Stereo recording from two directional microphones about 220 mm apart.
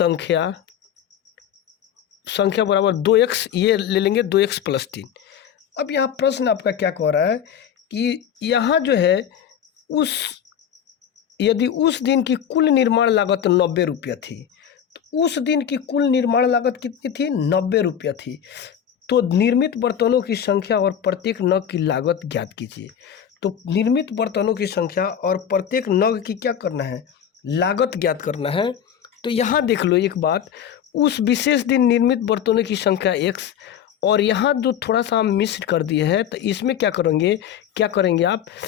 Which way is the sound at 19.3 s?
50° left (ahead or behind).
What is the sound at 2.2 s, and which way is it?
Speech, 50° left (ahead or behind).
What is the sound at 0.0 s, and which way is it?
Speech, 55° left (ahead or behind).